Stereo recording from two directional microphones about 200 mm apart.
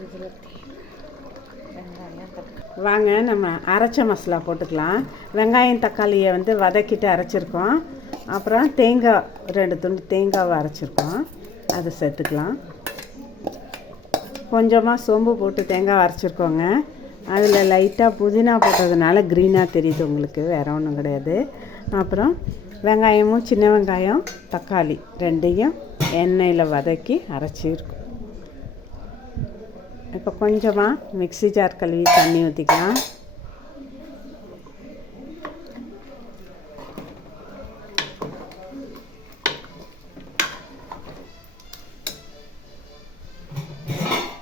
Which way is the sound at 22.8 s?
25° left (ahead or behind).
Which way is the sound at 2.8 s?
25° left (ahead or behind).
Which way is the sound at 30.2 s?
15° left (ahead or behind).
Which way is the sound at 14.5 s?
20° left (ahead or behind).